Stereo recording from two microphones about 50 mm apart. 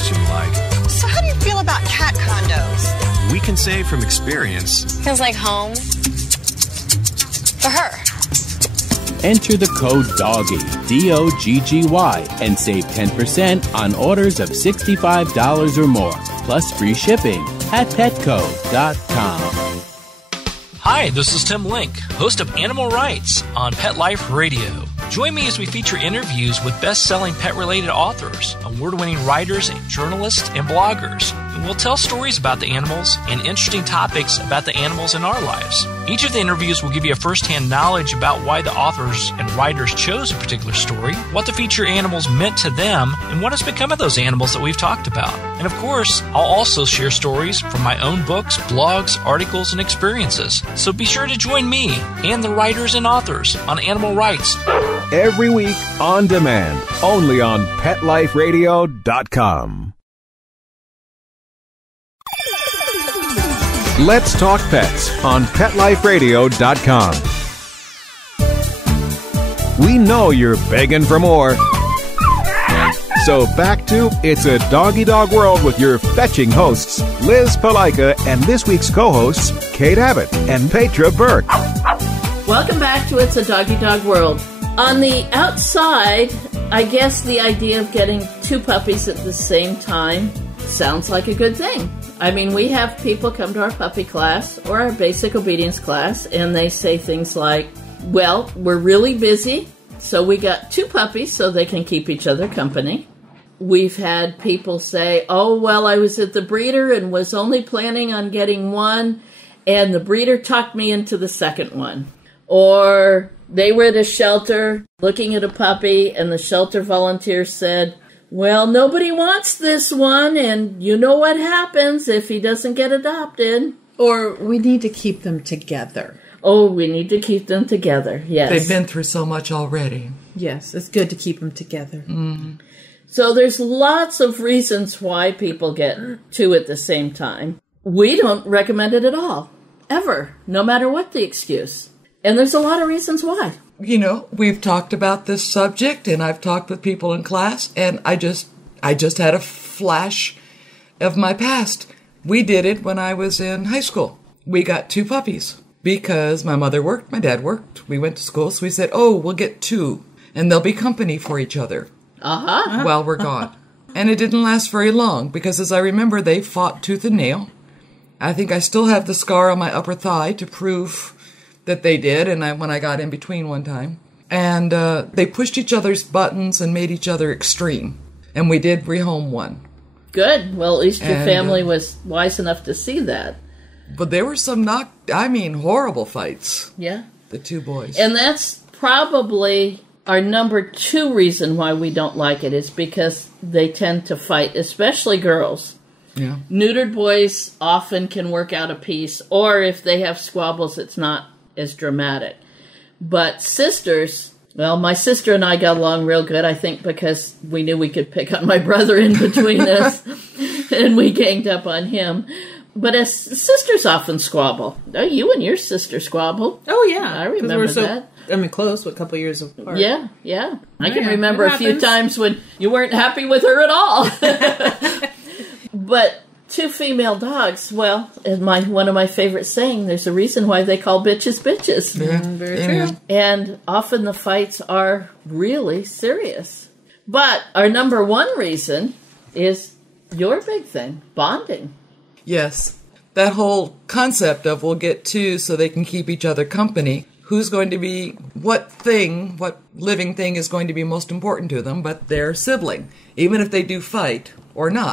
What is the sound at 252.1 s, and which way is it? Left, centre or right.
Speech, left.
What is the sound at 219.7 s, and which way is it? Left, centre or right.
Speech, right.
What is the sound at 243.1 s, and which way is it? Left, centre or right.
Speech, centre.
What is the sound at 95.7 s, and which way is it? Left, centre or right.
Speech, right.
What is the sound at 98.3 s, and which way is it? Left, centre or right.
A woman's voice, right.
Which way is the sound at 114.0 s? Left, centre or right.
Right.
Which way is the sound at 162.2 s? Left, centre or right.
Right.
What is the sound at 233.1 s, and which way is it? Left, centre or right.
Speech, right.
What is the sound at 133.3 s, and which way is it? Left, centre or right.
Speech, right.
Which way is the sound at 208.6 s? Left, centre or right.
Right.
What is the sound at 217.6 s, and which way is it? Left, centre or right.
Speech, left.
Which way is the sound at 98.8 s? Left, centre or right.
Right.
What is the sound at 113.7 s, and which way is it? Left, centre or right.
Speech, right.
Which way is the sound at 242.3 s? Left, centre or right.
Centre.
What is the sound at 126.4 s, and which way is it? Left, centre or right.
Speech, right.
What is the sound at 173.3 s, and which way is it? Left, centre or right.
Speech, centre.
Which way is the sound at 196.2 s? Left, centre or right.
Centre.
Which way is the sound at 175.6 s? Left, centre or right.
Right.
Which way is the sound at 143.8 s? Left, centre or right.
Centre.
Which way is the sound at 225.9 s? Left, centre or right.
Right.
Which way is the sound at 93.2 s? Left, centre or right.
Right.